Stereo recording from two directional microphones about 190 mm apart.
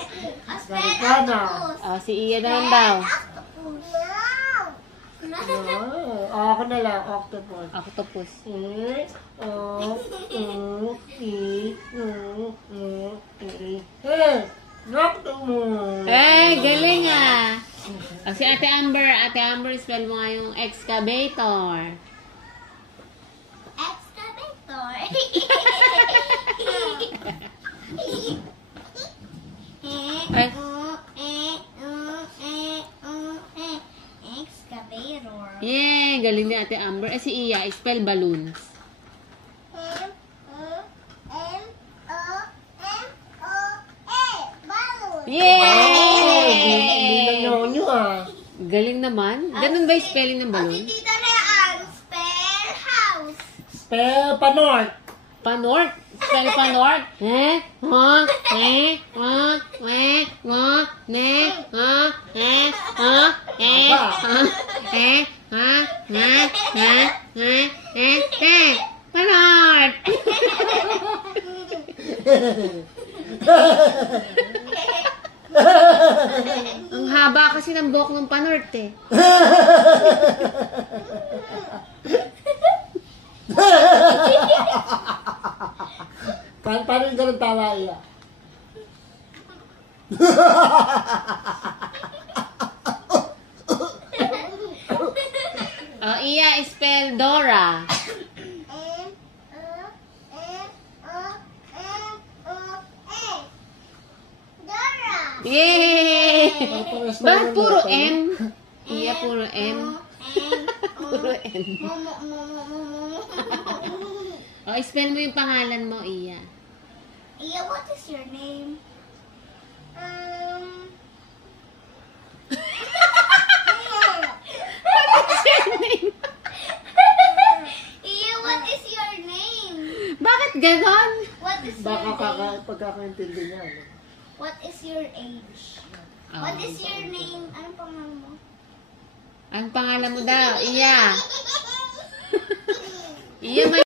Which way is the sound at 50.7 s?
10° right (ahead or behind).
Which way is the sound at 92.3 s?
10° right (ahead or behind).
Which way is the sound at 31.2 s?
10° right (ahead or behind).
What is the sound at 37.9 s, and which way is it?
Speech, 40° right (ahead or behind).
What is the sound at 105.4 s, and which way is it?
Child singing, 35° right (ahead or behind).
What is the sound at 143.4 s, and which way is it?
A woman's voice, 40° right (ahead or behind).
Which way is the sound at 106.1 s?
35° right (ahead or behind).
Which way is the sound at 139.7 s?
35° right (ahead or behind).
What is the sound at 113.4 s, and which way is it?
Laughter, 40° right (ahead or behind).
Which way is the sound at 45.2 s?
35° right (ahead or behind).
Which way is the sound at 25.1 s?
35° right (ahead or behind).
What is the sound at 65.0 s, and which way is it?
A child's voice, 45° right (ahead or behind).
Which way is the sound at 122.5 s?
35° right (ahead or behind).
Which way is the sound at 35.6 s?
45° right (ahead or behind).